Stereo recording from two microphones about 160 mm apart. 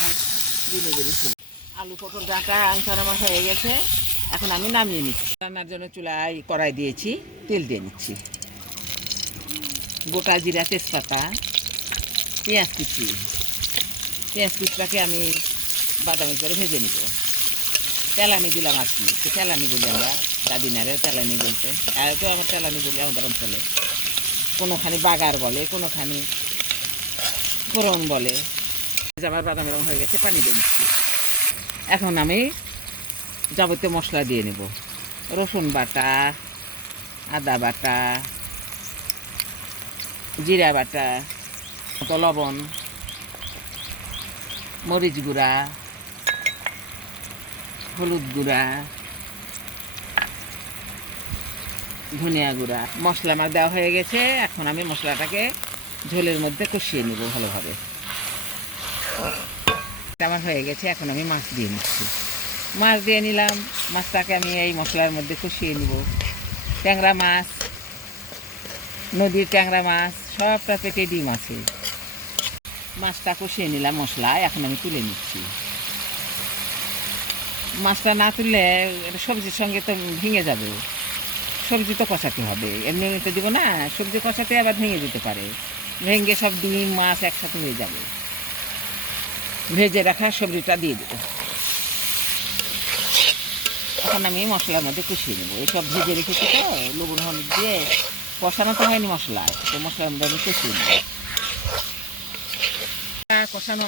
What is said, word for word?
আলু পটল ডাঁটা আংসার আমার হয়ে গেছে, এখন আমি নামিয়ে নিচ্ছি। রান্নার জন্য চুলায় কড়াই দিয়েছি, তেল দিয়ে নিচ্ছি। গোটা জিরা, তেজপাতা, পেঁয়াজ কুচি, পেঁয়াজ কুচটাকে আমি বাদামি করে ভেজে নিব। তেলানি দিলাম আর কি, তো তেলানি বলি আমরা, দাদিনারে তেলানি বলতেন, আর তো আমার তেলানি বলি আমাদের অঞ্চলে। কোনোখানি বাগার বলে, কোনোখানি ফোড়ন বলে। আমার বাদামি রঙ হয়ে গেছে, পানি দিয়ে নিচ্ছি। এখন আমি যাবতীয় মশলা দিয়ে নেব। রসুন বাটা, আদা বাটা, জিরা বাটা, লবণ, মরিচ গুঁড়া, হলুদ গুঁড়া, ধনিয়া গুঁড়া। মশলা আমার দেওয়া হয়ে গেছে, এখন আমি মশলাটাকে ঝোলের মধ্যে কষিয়ে নেব ভালোভাবে। আমার হয়ে গেছে, এখন আমি মাছ দিয়ে নিচ্ছি। মাছ দিয়ে নিলাম, মাছটাকে আমি এই মশলার মধ্যে কষিয়ে নিব। ট্যাংরা মাছ, নদীর ট্যাংরা মাছ, সবটা পেটে ডিম আছে। মাছটা কষিয়ে নিলাম মশলায়, এখন আমি তুলে নিচ্ছি। মাছটা না তুললে সবজির সঙ্গে তো ভেঙে যাবে, সবজি তো কষাতে হবে, এমনি এমনি তো দিব না, সবজি কষাতে আবার ভেঙে যেতে পারে, ভেঙে সব ডিম মাছ একসাথে হয়ে যাবে। ভেজে রাখা সবজিটা দিয়ে দেবো। এখন আমি মশলার মধ্যে কষিয়ে নেবো। এইসব ভেজে রেখেছি তো, লবণ হলুদ দিয়ে কষানো তো হয়নি মশলায়, তো মশলার মধ্যে আমি কষিয়ে নেব। কষানো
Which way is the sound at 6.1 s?
50° right (ahead or behind).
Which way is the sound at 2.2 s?
30° right (ahead or behind).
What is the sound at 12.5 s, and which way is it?
Speech, 60° right (ahead or behind).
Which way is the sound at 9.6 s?
60° right (ahead or behind).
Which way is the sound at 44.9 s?
65° right (ahead or behind).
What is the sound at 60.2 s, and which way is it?
Speech, 65° left (ahead or behind).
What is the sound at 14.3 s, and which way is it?
Speech, 45° right (ahead or behind).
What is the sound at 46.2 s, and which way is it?
Clink, 40° right (ahead or behind).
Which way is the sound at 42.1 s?
70° right (ahead or behind).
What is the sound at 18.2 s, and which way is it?
Speech, 50° right (ahead or behind).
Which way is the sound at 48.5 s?
70° right (ahead or behind).